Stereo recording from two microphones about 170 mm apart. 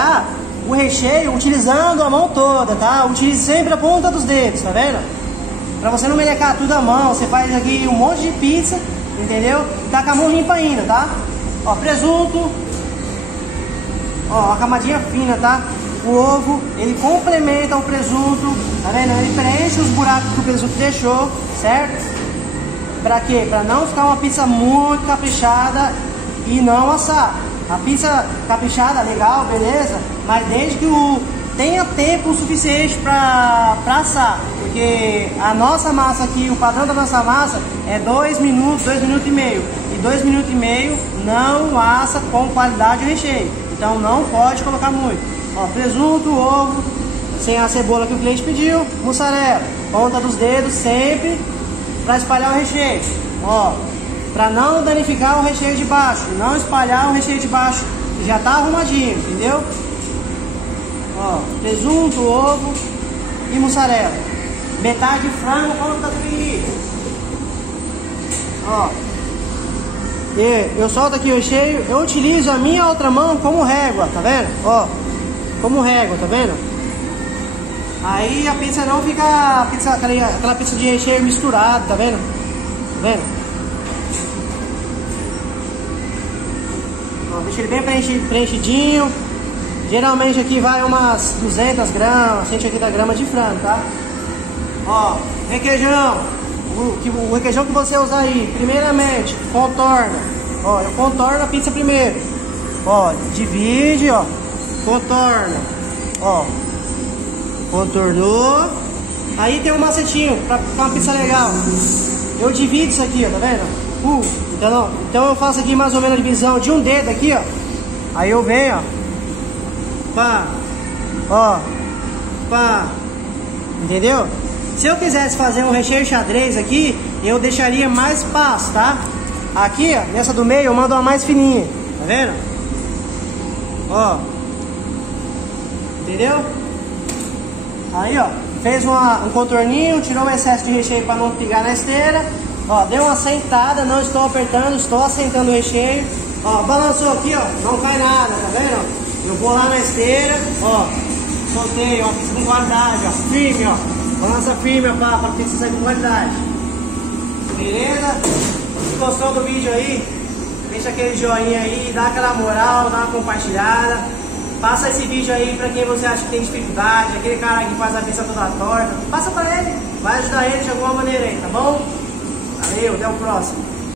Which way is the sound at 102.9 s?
Centre (ahead or behind).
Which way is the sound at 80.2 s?
35° right (ahead or behind).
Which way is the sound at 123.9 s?
25° right (ahead or behind).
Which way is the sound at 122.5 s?
45° right (ahead or behind).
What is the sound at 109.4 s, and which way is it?
A woman's voice, 45° right (ahead or behind).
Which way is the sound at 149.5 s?
45° right (ahead or behind).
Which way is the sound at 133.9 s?
40° right (ahead or behind).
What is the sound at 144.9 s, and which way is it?
A woman's voice, 30° right (ahead or behind).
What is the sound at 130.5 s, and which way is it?
A man's voice, 5° right (ahead or behind).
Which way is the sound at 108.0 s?
45° right (ahead or behind).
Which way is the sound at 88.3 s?
35° right (ahead or behind).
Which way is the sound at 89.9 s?
30° right (ahead or behind).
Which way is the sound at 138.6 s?
20° right (ahead or behind).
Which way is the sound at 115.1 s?
30° right (ahead or behind).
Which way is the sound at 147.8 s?
35° right (ahead or behind).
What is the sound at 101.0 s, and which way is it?
A man's voice, 25° right (ahead or behind).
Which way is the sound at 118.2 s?
10° right (ahead or behind).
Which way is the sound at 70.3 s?
25° right (ahead or behind).